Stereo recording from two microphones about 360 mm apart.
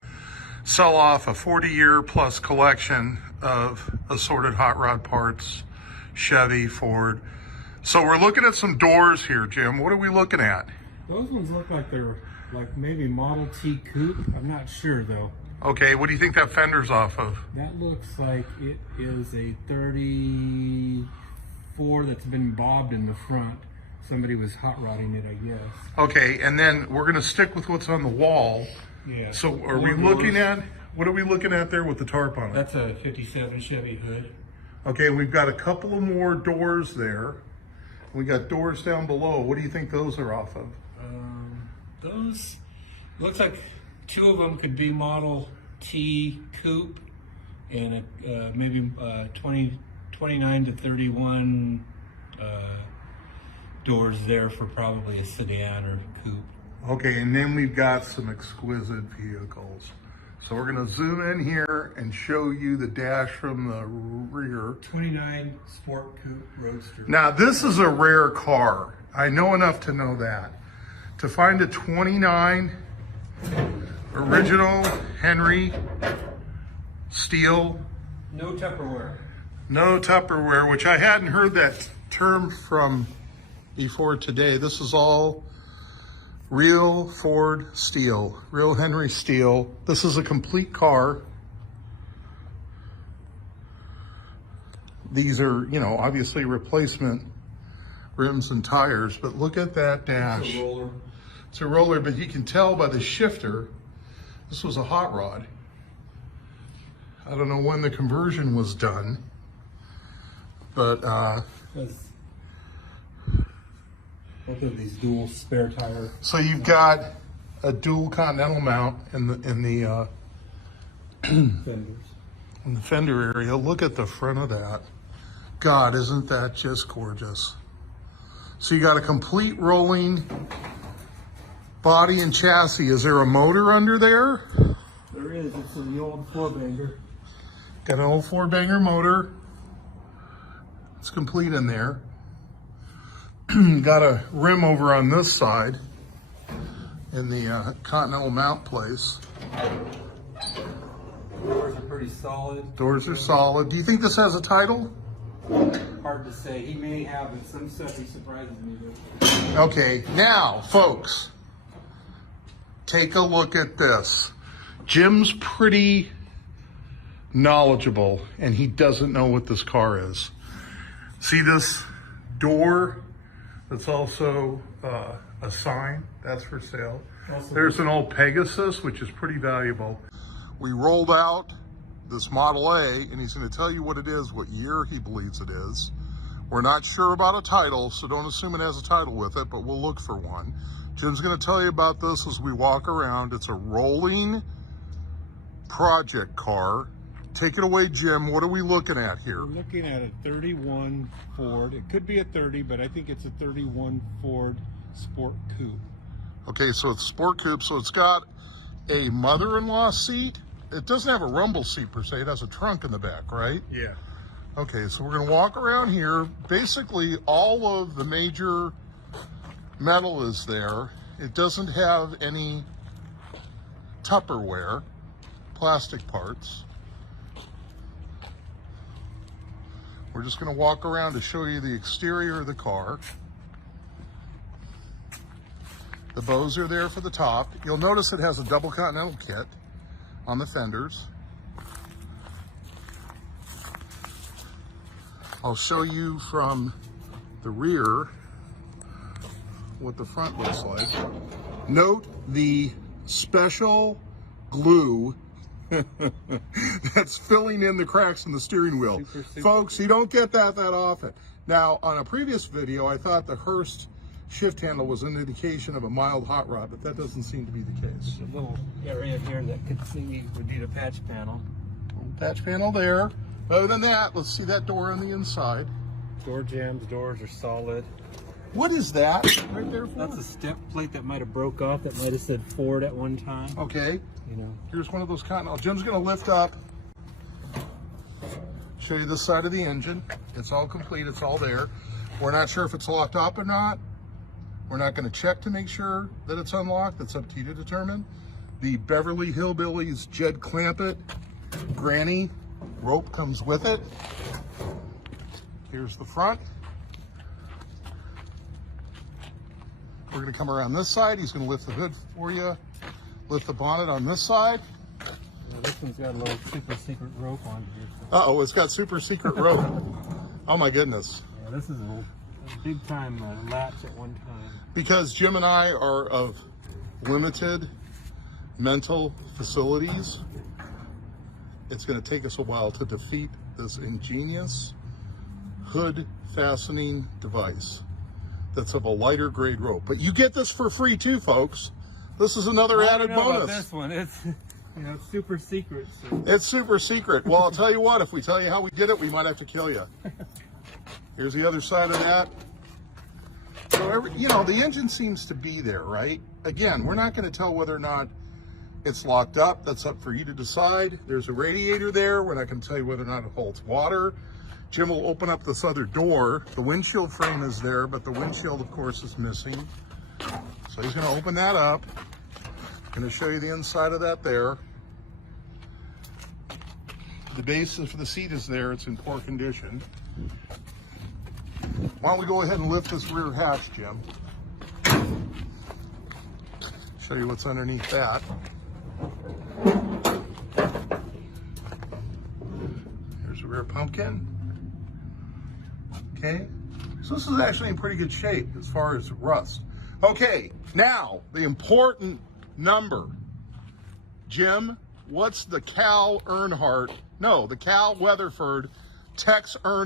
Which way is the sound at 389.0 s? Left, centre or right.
Centre.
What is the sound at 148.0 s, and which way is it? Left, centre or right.
A man's voice, centre.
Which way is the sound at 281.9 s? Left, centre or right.
Centre.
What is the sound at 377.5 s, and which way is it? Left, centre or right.
Speech, centre.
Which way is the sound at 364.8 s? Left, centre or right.
Centre.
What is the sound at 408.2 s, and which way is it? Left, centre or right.
Speech, right.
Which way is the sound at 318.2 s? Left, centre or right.
Centre.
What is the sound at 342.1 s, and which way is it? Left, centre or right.
Speech, centre.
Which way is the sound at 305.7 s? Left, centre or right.
Centre.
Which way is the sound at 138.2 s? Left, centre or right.
Right.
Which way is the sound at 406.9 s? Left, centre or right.
Centre.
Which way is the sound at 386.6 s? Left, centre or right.
Centre.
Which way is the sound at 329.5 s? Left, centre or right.
Centre.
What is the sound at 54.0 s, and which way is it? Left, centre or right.
Speech, centre.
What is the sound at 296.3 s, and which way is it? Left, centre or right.
A man's voice, centre.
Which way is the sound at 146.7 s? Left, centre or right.
Centre.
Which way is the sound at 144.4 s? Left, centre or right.
Centre.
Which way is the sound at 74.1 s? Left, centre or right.
Centre.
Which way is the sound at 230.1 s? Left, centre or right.
Centre.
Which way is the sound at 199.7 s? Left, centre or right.
Left.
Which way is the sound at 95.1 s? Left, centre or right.
Centre.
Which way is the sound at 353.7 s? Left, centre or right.
Centre.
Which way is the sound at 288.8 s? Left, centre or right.
Centre.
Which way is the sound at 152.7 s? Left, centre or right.
Centre.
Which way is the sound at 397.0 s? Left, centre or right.
Centre.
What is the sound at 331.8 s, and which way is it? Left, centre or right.
Speech, centre.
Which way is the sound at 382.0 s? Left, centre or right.
Centre.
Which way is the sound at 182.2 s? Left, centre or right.
Centre.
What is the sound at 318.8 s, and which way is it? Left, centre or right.
Speech, centre.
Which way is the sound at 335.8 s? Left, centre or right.
Centre.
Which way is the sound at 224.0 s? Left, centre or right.
Centre.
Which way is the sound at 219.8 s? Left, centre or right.
Centre.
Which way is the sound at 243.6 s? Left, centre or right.
Centre.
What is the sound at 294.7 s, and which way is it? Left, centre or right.
A man's voice, centre.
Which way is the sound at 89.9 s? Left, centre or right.
Centre.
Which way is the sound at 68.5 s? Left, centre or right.
Centre.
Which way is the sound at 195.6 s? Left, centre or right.
Centre.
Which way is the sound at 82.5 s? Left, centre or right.
Centre.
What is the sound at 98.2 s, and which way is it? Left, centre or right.
Speech, centre.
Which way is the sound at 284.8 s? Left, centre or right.
Centre.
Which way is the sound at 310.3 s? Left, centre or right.
Centre.